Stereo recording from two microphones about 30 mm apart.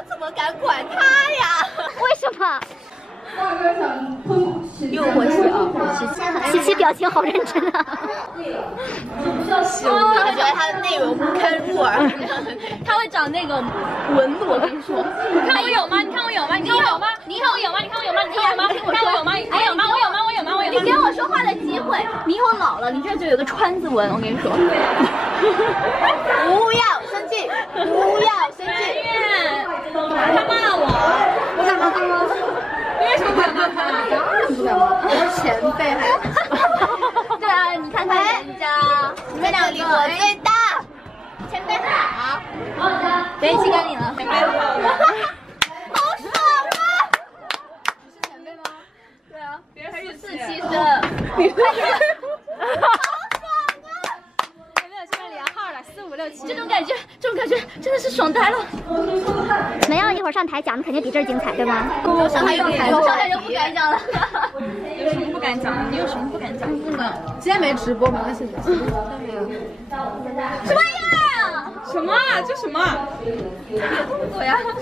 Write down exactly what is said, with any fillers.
怎么敢管他呀？为什么？六或七啊，七七表情好认真啊。我觉得他的内容不堪入耳，他会长那个纹路。我跟你说，你看我有吗？你看我有吗？你看我有吗？你看我有吗？你看我有吗？你看我有吗？你看我有吗？哎有吗？我有吗？我有吗？我有吗？你给我说话的机会，你以后老了，你这就有个川字纹。我跟你说，不要生气，不要生气。他骂我，我敢骂他吗？你为什么不敢骂他？当然不敢骂，我是前辈还。对啊，你看看人家，你们两个离我最大，前辈好。好的，别去跟你了，前辈好。好爽啊！你是前辈吗？对啊，别人是四七生。这种感觉，这种感觉真的是爽呆了。没有，一会儿上台讲的肯定比这儿精彩，对吗？我上台上台，我上台就不敢讲了。有什么不敢讲？你有什么不敢讲？不敢。今天没直播，没关系。没有。什么呀？什么？这什么？动作呀！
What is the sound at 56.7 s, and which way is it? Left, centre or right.
A woman's voice, centre.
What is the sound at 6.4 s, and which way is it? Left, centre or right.
A woman's voice, centre.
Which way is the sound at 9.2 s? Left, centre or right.
Right.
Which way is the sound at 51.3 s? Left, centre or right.
Right.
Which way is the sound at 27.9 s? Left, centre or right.
Left.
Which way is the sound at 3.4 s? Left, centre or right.
Right.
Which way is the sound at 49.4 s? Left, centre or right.
Centre.